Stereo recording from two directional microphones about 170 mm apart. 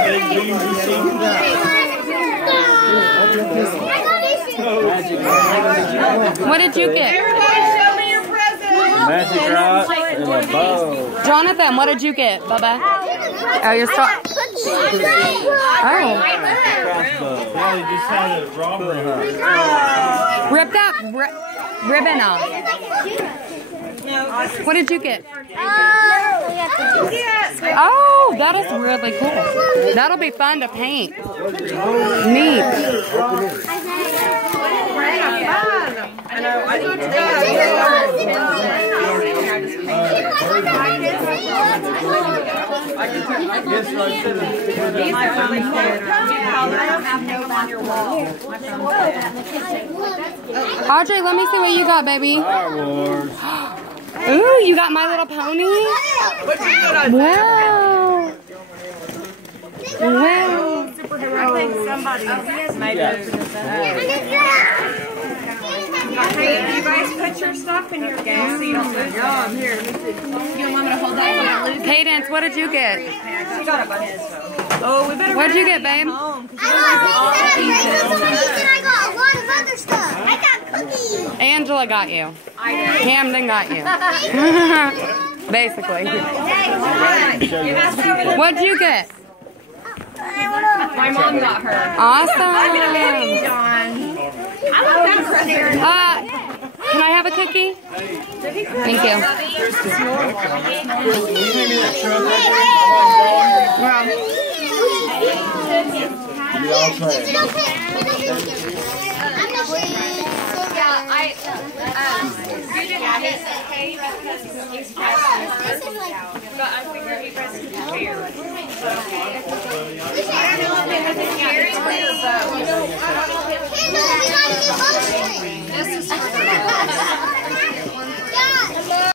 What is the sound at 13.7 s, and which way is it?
Speech, 10° right (ahead or behind).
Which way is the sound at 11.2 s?
30° right (ahead or behind).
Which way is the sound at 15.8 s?
25° right (ahead or behind).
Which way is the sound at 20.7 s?
65° right (ahead or behind).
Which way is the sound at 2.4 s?
30° left (ahead or behind).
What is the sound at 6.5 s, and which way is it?
Speech, 30° right (ahead or behind).